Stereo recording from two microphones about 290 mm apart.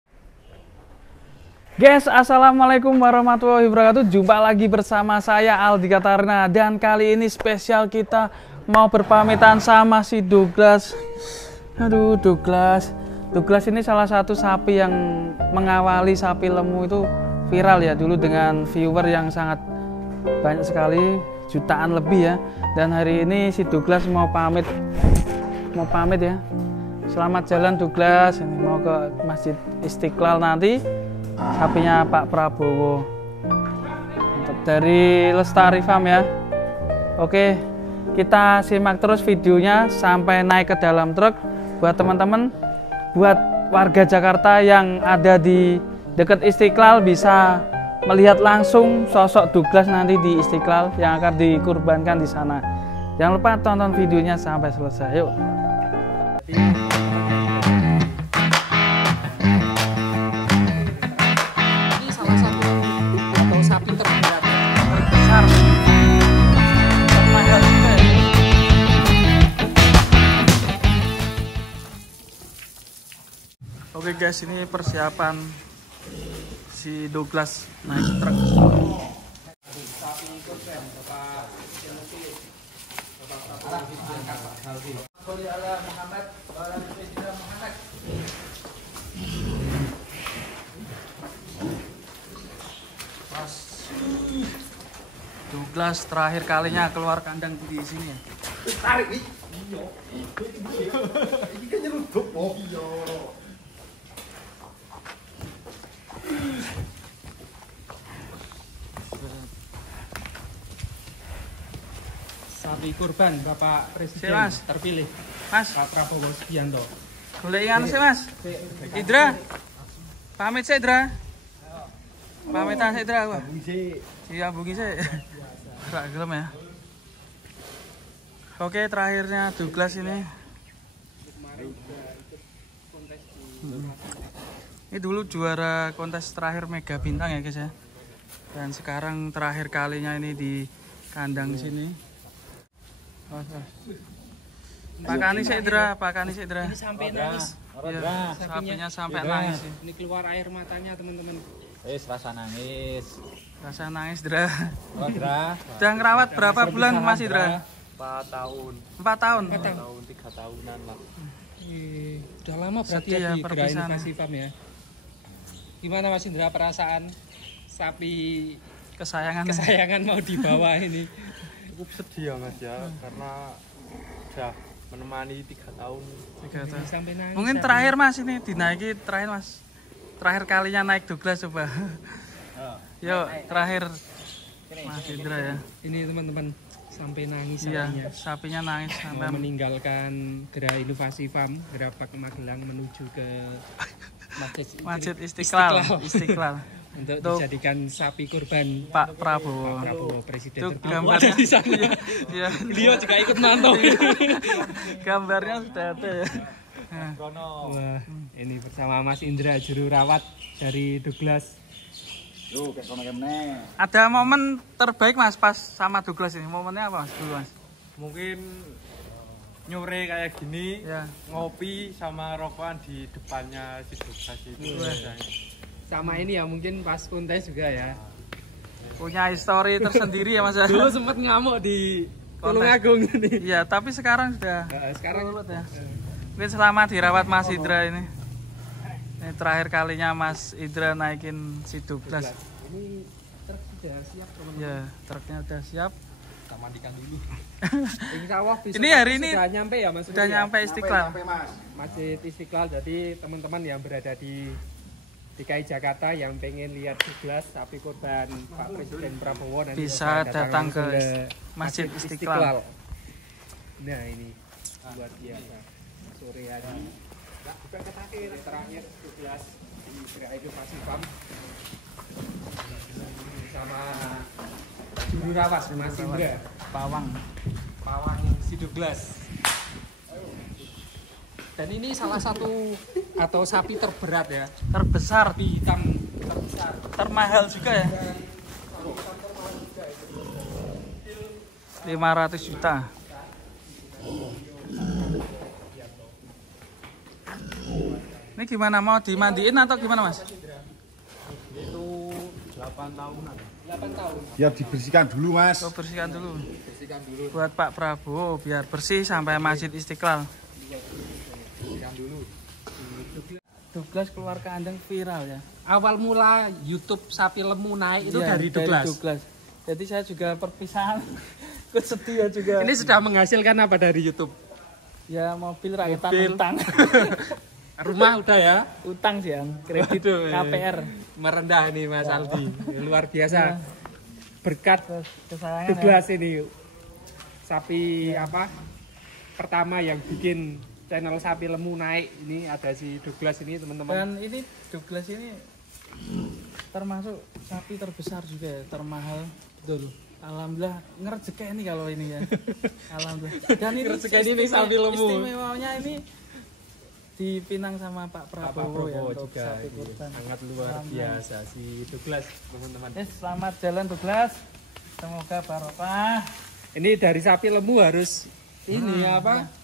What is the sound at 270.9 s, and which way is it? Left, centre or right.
Speech, right.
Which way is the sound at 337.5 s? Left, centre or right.
Right.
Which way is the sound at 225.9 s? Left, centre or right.
Right.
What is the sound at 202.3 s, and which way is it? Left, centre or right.
Speech, centre.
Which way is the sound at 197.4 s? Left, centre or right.
Left.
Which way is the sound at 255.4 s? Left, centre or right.
Right.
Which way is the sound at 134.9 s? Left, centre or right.
Centre.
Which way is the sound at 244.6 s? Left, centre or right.
Centre.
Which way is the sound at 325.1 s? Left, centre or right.
Centre.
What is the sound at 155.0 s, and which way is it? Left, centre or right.
Speech, centre.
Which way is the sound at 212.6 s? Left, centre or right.
Centre.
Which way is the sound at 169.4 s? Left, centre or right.
Left.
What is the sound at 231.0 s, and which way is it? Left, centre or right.
A man's voice, right.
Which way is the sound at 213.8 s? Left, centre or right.
Centre.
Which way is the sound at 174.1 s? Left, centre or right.
Centre.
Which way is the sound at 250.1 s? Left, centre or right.
Centre.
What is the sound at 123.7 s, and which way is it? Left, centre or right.
Speech, right.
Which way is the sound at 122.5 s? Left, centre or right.
Centre.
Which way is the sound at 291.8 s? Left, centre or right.
Centre.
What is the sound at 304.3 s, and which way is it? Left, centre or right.
A man's voice, right.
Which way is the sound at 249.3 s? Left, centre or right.
Right.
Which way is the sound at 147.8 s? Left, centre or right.
Centre.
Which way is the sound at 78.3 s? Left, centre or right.
Left.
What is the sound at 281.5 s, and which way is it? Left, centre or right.
Speech, centre.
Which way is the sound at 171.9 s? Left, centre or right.
Centre.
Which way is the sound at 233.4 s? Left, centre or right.
Centre.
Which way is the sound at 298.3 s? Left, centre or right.
Centre.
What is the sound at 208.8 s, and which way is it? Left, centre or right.
Speech, left.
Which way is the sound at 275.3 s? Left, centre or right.
Right.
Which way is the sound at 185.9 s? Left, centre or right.
Left.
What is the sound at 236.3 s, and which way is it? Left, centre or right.
Speech, centre.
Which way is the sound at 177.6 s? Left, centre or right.
Centre.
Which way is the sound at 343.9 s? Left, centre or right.
Centre.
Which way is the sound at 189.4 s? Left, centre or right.
Left.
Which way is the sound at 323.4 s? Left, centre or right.
Right.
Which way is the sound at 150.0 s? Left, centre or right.
Left.